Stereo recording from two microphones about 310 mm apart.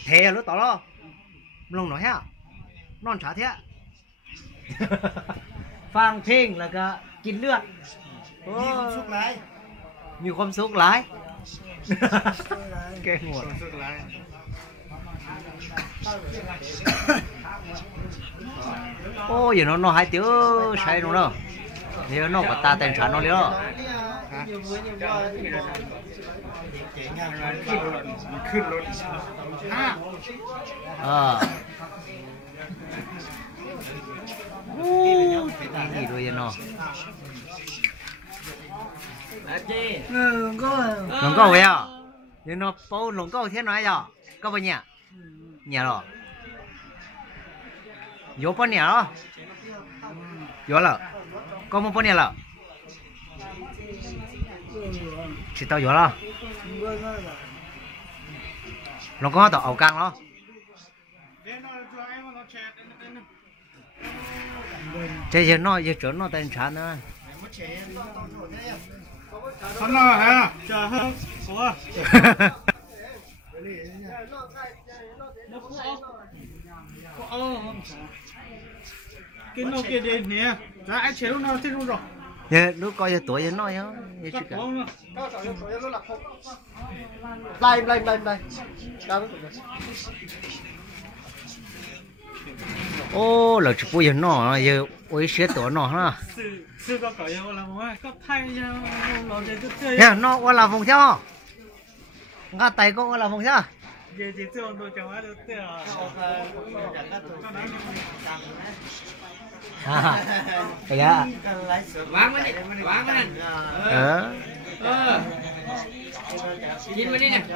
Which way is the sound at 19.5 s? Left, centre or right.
Centre.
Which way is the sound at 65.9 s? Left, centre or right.
Centre.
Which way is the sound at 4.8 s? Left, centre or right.
Centre.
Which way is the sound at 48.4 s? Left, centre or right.
Centre.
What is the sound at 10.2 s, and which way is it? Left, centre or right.
Speech, centre.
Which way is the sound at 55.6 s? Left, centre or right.
Centre.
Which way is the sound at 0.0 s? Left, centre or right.
Centre.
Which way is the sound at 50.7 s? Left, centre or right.
Centre.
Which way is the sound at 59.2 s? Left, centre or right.
Centre.